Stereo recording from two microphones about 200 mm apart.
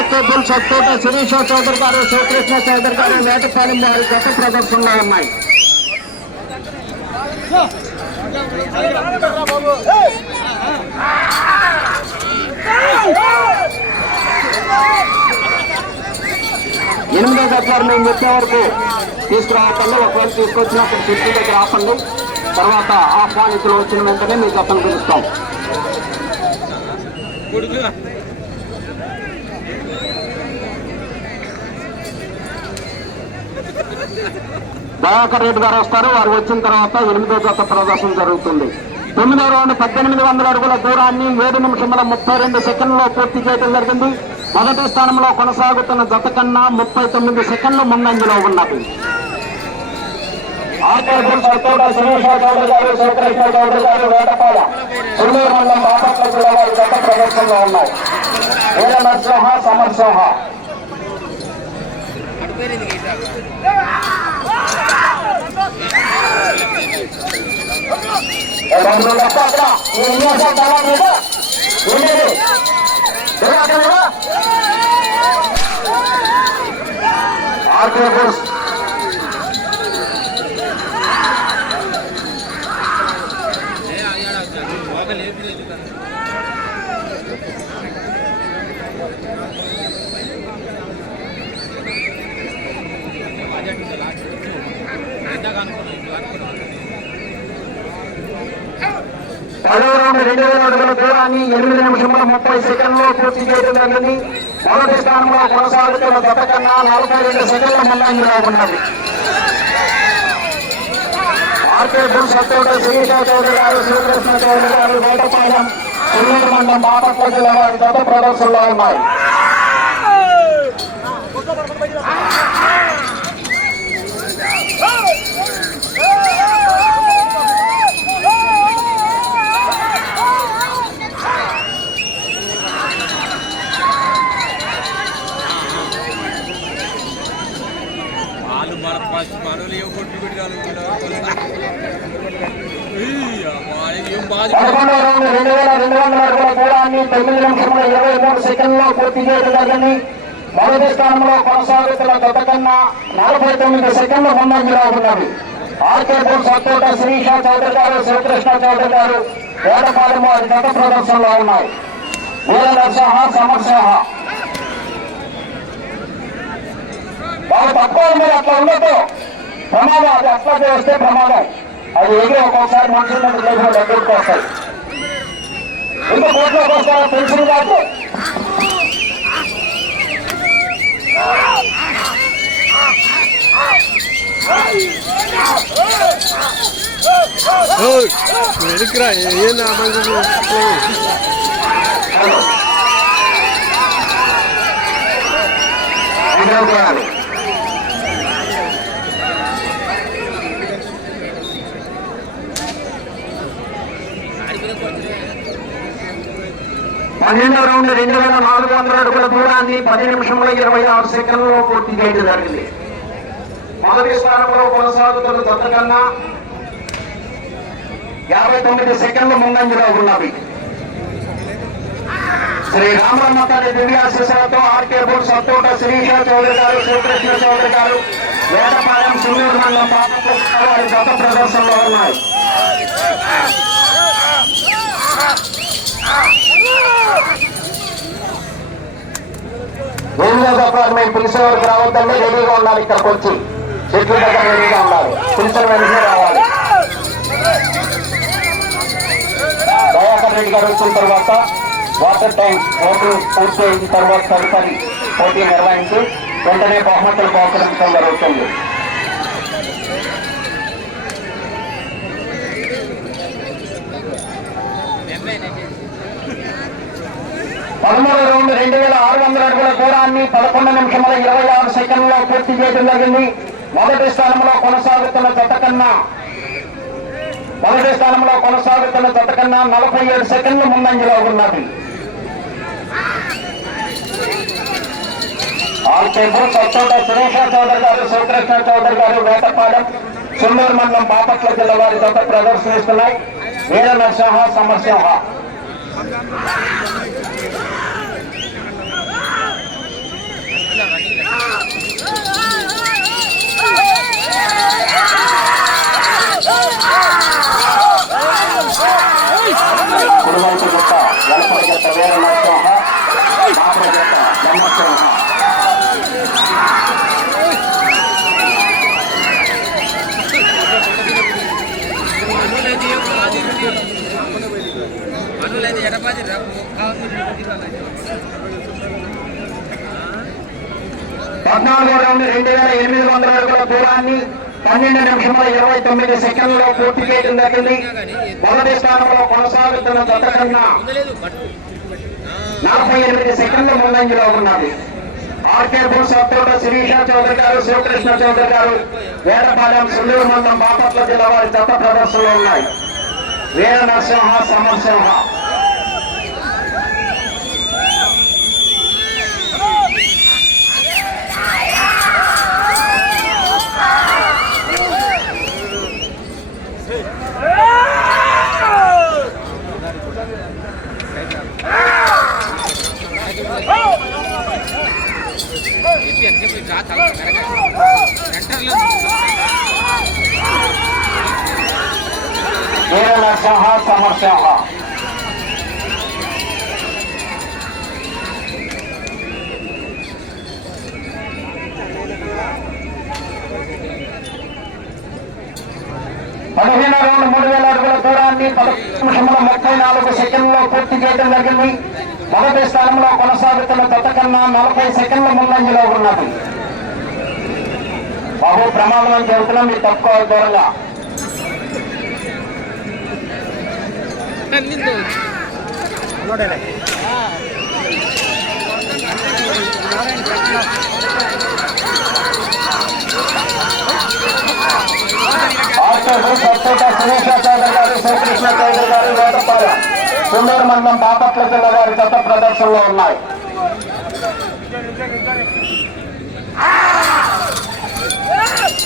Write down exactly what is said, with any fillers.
సత్తోట శిరీష చౌదరి గారు, శివకృష్ణ చౌదరి గారు వేటపాలెం వారి గత ప్రదర్శనలో ఉన్నాయి. ఎనిమిదో దఫారు మేము చెప్పే వరకు తీసుకురావటంలో ఒకవేళ తీసుకొచ్చినప్పుడు సిద్ధి దగ్గర ఆపండి. తర్వాత ఆహ్వానితులు వచ్చిన వెంటనే మీకు అతను పిలుస్తాం. దయాకర్ రెడ్డి గారు వస్తారు. వారు వచ్చిన తర్వాత ఎనిమిదో జత ప్రదర్శన జరుగుతుంది. తొమ్మిదో రౌండ్ పద్దెనిమిది వందల అడుగుల దూరాన్ని ఏడు నిమిషముల ముప్పై రెండు సెకండ్లో పూర్తి చేయడం జరిగింది. మొదటి స్థానంలో కొనసాగుతున్న జత కన్నా ముప్పై తొమ్మిది సెకండ్లు ముందంజలో ఉన్నది. జత ప్రదర్శనలో ఉన్నాయి. నరసింహ సమర్సింహ పదో రౌండ్ రెండు వేల అడుగుల దూరాన్ని ఎనిమిది నిమిషముల ముప్పై సెకండ్లో పూర్తి చేయడం జరిగింది. మొదటి స్థానంలో కొనసాగుతున్న జత కన్నా నలభై రెండు సెకండ్ల ముందంజలో ఉన్నది. ఆర్కే బుల్ సత్తోట శిరీష చౌదరి గారు, శివకృష్ణ చౌదరి గారు వేటపాలెం చెన్నూరు మండలం బాపట్ల జిల్లా వారి జత ప్రదర్శనలో ఉన్నాయి. పదకొండవ రౌండ్ రెండు వేల రెండు వందల అడుగుల దూరాన్ని తొమ్మిది నిమిషముల ఇరవై మూడు సెకండ్లో పూర్తి చేయడం జరిగింది. మొదటి స్థానంలో కొనసాగుతున్న జత కన్నా నలభై తొమ్మిది సెకండ్ల ముందంజలో ఉన్నది. ఆర్కే బుల్ సత్తోట శిరీష చౌదరి గారు, శివకృష్ణ చౌదరి గారు వేటపాలెం వారి జత ప్రదర్శనలో ఉన్నాయి. వీర నరసింహ సమర్సింహ వాళ్ళు తక్కువ మీరు అట్లా ఉండదు. ప్రమాదం అది అట్లా చేస్తే ప్రమాదం. అది ఏదో ఒక్కొక్కసారి మనుషుల మీద దగ్గరకు వస్తాయి. ఇంత కోట్లోకి వస్తారో తెలిసింది కాదు. పన్నెండో రౌండ్ రెండు వేల నాలుగు వందల అడుగుల దూరాన్ని పది నిమిషముల ఇరవై ఆరు సెకండ్లలో పూర్తి చేయడం జరిగింది. మొదటి స్థానంలో కొనసాగుతున్న జత కన్నా యాభై తొమ్మిది సెకండ్లు ముందంజలో ఉన్నవి. శ్రీ రామరమ్మతారి దివ్యాశిషలతో ఆర్కే బుల్ సత్తోట శిరీష చౌదరి గారు, శివకృష్ణ చౌదరి గారు వేటపాలెం చెన్నూరు మండలం బాపట్ల వారి జత ప్రదర్శనలో ఉన్నాయి. వేదిక తత్వాన్ని మేము పిలిచే వరకు రావద్దండి, రెడీగా ఉండాలి. ఇక్కడికి వచ్చి చెట్ల దగ్గర రెడీగా ఉండాలి, పిలిచిన వెంటనే రావాలి. దయాకర్ రెడ్డి గారు వచ్చిన తర్వాత వాటర్ ట్యాంక్ ఓటింగ్ పూర్తి అయిన తర్వాత తదుపరి పోటీ నిర్వహించి వెంటనే బహుమతులు బహుకరించడం జరుగుతుంది. పదమూడు రౌండ్ రెండు వేల ఆరు వందల అడుగుల దూరాన్ని పదకొండు నిమిషముల ఇరవై ఆరు సెకండ్లో పూర్తి చేయడం జరిగింది. మొదటి స్థానంలో కొనసాగుతున్న జత కన్నా మొదటి స్థానంలో కొనసాగుతున్న జత కన్నా నలభై ఏడు సెకండ్లు ముందంజలో ఉన్నది. సత్తోట సురేష చౌదరి గారు, శివకృష్ణ చౌదరి గారు, వేటపాలెం, సున్నూరు మండలం, బాపట్ల జిల్లా వారి జత ప్రదర్శనిస్తున్నాయి. వీర నరసింహ, సమరసింహ. కుడివైపు జత వెనపడి జత వీర నరసింహ, బాపట్ల జత సమరసింహ. పద్నాలుగో రౌండ్ రెండు వేల ఎనిమిది వందల అడుగుల దూరాన్ని పన్నెండు నిమిషముల ఇరవై తొమ్మిది సెకండ్లలో పూర్తి చేయడం జరిగింది. మొదటి స్థానంలో కొనసాగుతున్న జత కన్నా నలభై ఎనిమిది సెకండ్ల ముందంజలో ఉన్నది. ఆర్కే బోస్, సత్తోట శిరీష చౌదరి గారు, శివకృష్ణ చౌదరి గారు, వేటపాలెం, సుల్లూరు మండలం, బాపట్ల జిల్లా వారి జత ప్రదర్శనలో ఉన్నాయి. వీర నరసింహ, సమరసింహ. వీర నరసింహ, సమరసింహ. పదిహేను రౌండ్ మూడు వేల అడుగుల దూరాన్ని పదకొండు నిమిషముల ముప్పై నాలుగు సెకండ్లో పూర్తి చేయడం జరిగింది. మొదటి స్థానంలో కొనసాగుతున్న జత కన్నా నలభై సెకండ్ల ముందంజలో ఉన్నది. బాబు ప్రమాదం చెబుతున్నాం, మీరు తప్పుకోవాలి దూరంగా. సత్తోట సురేష చౌదరి గారు, శివకృష్ణ చౌదరి గారు, వేటపాలెం, సున్నూరు మండలం, బాపట్ల జిల్లా వారి జత ప్రదర్శనలో ఉన్నాయి.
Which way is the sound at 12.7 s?
5° right (ahead or behind).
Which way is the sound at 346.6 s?
50° left (ahead or behind).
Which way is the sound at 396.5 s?
50° right (ahead or behind).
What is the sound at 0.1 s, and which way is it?
Speech, 20° right (ahead or behind).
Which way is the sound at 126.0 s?
10° right (ahead or behind).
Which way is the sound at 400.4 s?
45° right (ahead or behind).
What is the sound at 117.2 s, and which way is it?
A man's voice, 25° left (ahead or behind).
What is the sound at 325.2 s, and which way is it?
Speech, 55° right (ahead or behind).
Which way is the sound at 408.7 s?
40° right (ahead or behind).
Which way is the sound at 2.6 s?
45° right (ahead or behind).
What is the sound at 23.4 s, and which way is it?
A man's voice, 30° right (ahead or behind).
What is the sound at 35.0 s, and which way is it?
A man's voice, 30° right (ahead or behind).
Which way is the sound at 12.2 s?
25° right (ahead or behind).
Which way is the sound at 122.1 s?
Centre (ahead or behind).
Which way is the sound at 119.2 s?
5° left (ahead or behind).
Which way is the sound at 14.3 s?
15° right (ahead or behind).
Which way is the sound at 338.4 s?
50° left (ahead or behind).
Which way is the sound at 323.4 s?
50° right (ahead or behind).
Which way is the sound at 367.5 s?
Centre (ahead or behind).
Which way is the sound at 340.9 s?
55° right (ahead or behind).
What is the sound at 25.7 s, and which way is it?
Speech, 5° right (ahead or behind).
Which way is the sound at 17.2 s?
40° right (ahead or behind).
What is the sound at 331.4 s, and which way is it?
A man's voice, 50° left (ahead or behind).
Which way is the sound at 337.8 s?
55° right (ahead or behind).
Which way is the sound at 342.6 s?
50° left (ahead or behind).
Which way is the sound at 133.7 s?
Centre (ahead or behind).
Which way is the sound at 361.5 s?
10° left (ahead or behind).